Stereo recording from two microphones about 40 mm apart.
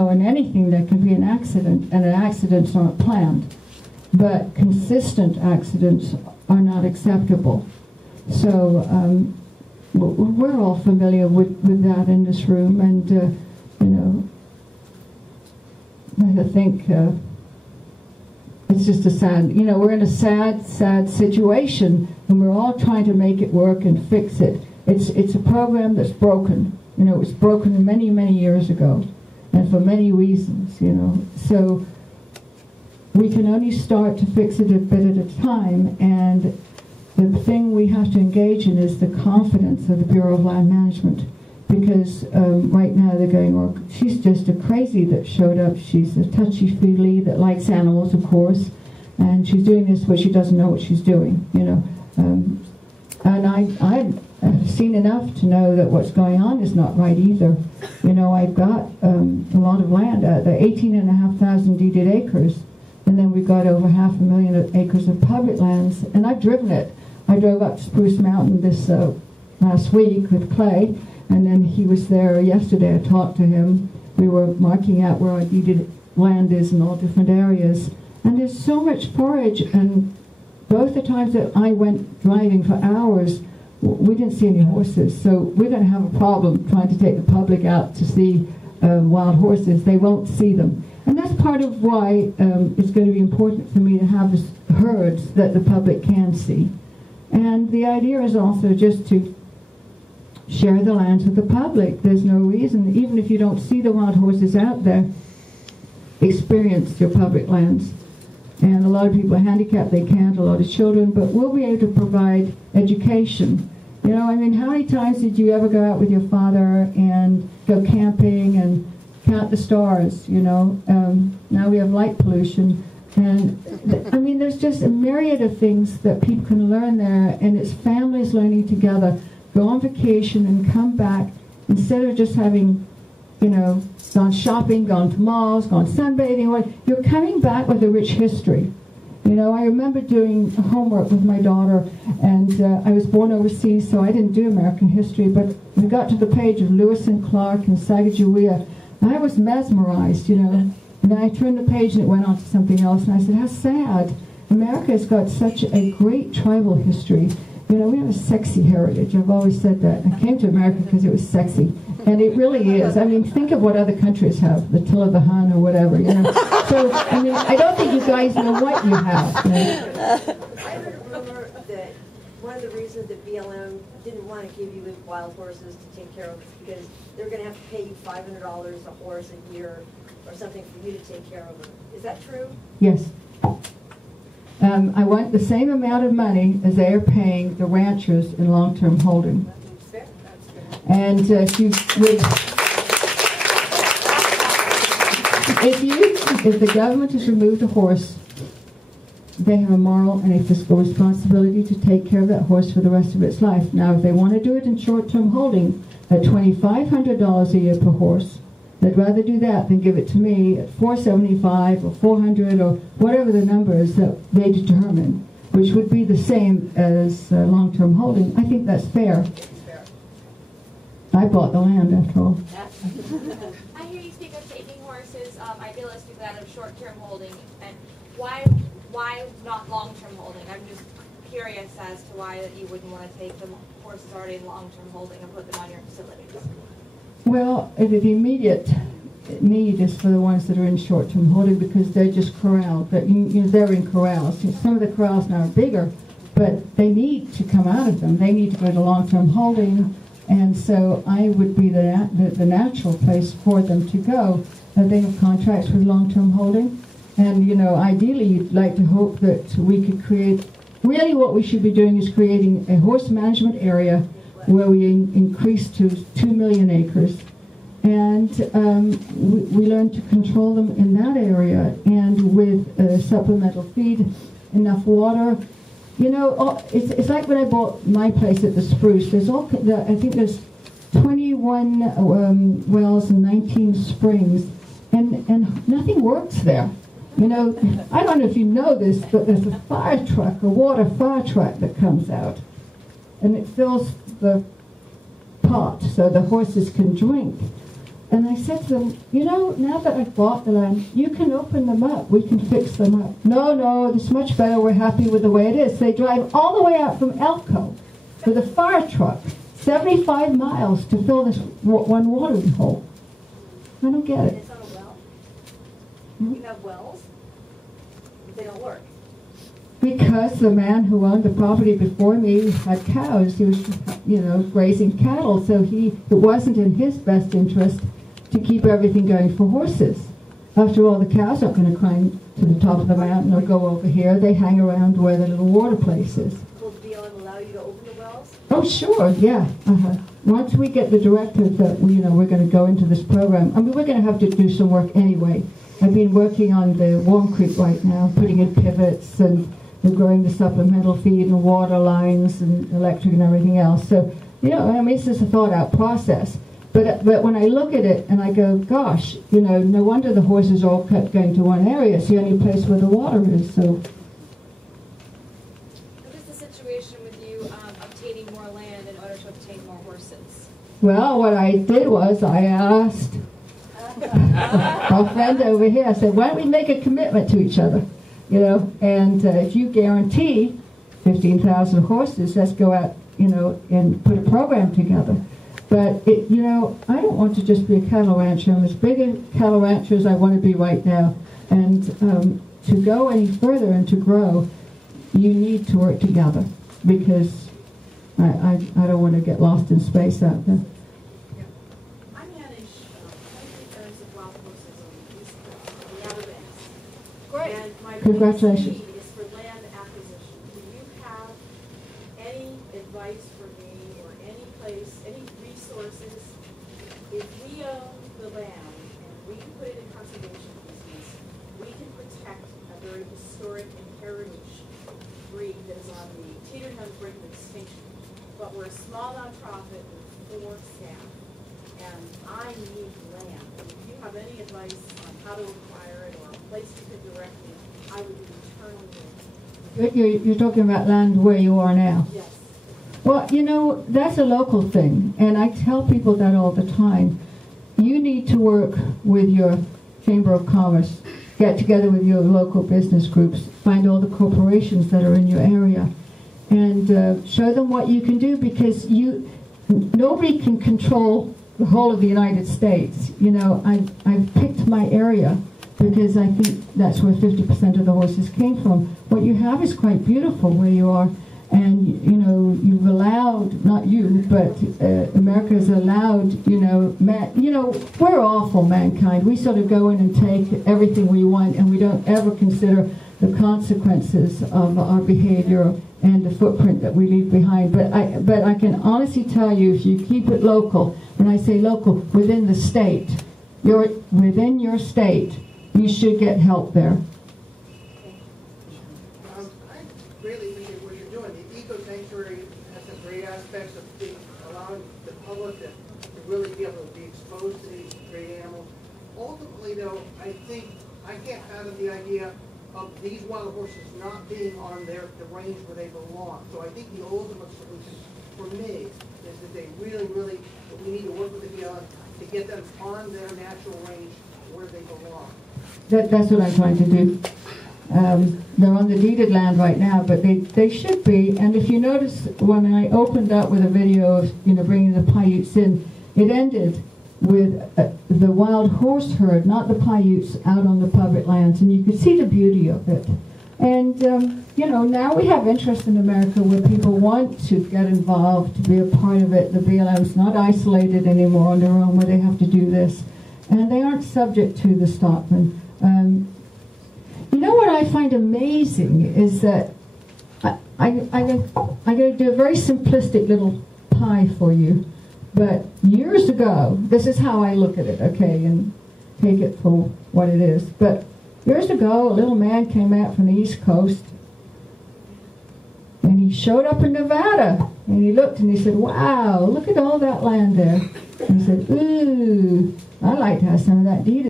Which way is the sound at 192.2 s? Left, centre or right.
Centre.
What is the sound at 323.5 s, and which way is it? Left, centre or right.
Speech, centre.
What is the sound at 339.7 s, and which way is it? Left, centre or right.
Speech, centre.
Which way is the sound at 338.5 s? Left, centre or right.
Centre.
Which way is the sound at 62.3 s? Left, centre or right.
Centre.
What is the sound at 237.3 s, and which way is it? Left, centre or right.
Speech, centre.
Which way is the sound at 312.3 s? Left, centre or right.
Centre.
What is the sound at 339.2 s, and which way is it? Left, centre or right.
A woman's voice, centre.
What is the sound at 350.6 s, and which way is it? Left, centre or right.
A woman's voice, centre.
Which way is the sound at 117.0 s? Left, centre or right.
Centre.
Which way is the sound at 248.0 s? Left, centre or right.
Centre.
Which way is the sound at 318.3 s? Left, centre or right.
Centre.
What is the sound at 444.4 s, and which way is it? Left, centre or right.
Speech, centre.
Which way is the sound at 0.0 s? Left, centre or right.
Centre.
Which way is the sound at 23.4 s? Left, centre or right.
Centre.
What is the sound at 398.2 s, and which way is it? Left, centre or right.
Speech, centre.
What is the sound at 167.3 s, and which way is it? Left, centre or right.
A man's voice, centre.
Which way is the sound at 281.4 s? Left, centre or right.
Centre.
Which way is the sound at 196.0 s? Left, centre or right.
Right.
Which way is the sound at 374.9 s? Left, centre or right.
Centre.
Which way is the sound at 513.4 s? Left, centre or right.
Centre.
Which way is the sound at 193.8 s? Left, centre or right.
Centre.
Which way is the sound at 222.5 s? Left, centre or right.
Centre.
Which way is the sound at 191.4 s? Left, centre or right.
Right.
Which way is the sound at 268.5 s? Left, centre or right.
Centre.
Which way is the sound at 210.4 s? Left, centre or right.
Left.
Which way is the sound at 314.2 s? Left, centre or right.
Centre.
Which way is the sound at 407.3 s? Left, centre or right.
Centre.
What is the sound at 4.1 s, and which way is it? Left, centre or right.
A woman's voice, centre.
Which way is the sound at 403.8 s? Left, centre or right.
Centre.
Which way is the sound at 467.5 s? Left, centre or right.
Centre.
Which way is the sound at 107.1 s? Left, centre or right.
Centre.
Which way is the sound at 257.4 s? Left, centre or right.
Left.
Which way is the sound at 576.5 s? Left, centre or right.
Centre.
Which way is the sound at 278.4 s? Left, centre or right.
Centre.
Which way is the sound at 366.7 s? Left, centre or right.
Right.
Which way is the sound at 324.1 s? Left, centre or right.
Centre.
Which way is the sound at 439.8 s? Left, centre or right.
Centre.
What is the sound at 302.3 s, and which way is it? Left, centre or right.
Speech, centre.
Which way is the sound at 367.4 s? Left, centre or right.
Centre.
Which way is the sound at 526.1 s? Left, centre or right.
Centre.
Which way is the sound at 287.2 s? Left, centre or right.
Centre.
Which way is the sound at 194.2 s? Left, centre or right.
Centre.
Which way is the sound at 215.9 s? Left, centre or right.
Left.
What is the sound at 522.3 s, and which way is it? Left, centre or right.
Speech, centre.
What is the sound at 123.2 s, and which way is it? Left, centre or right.
A woman's voice, centre.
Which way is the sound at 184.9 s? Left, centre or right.
Left.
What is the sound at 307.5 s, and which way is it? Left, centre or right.
Speech, centre.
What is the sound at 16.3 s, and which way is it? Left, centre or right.
A woman's voice, centre.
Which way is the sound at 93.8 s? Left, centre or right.
Left.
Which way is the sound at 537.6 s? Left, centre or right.
Centre.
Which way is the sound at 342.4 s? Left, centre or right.
Left.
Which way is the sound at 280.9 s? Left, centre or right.
Centre.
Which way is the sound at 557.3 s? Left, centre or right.
Left.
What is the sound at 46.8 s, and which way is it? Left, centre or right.
A woman's voice, left.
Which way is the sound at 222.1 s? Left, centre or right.
Centre.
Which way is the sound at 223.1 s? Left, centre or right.
Right.